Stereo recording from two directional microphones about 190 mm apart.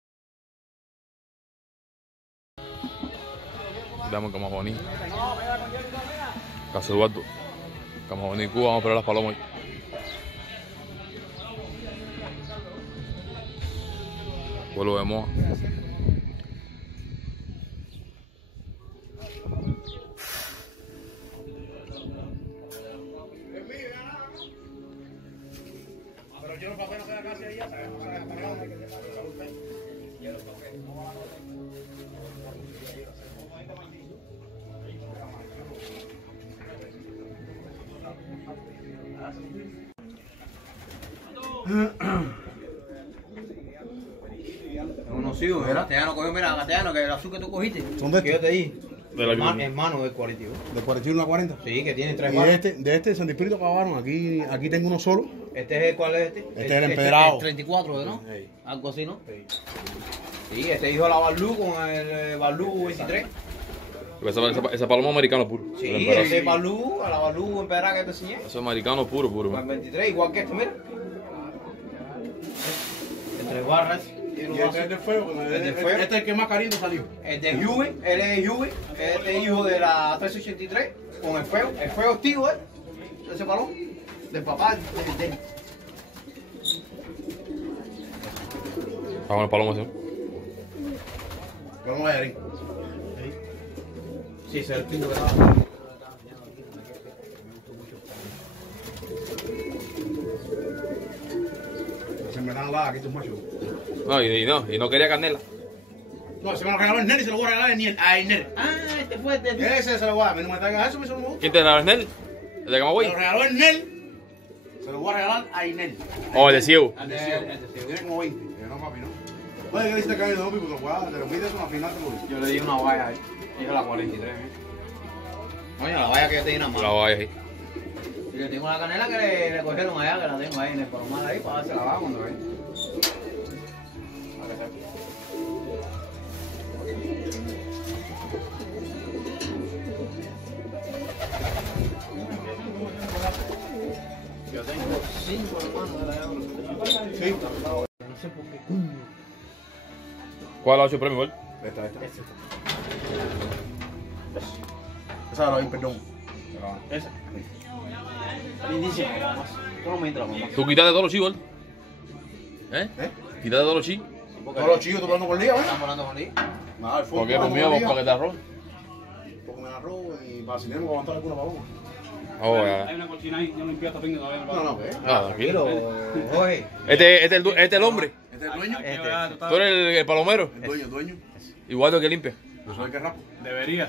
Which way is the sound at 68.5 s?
5° right (ahead or behind).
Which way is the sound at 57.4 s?
60° right (ahead or behind).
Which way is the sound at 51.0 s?
40° right (ahead or behind).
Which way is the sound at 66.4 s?
35° left (ahead or behind).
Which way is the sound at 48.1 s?
55° right (ahead or behind).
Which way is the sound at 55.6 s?
45° right (ahead or behind).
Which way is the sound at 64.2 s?
Centre (ahead or behind).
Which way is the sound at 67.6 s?
20° left (ahead or behind).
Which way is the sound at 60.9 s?
25° left (ahead or behind).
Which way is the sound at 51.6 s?
55° right (ahead or behind).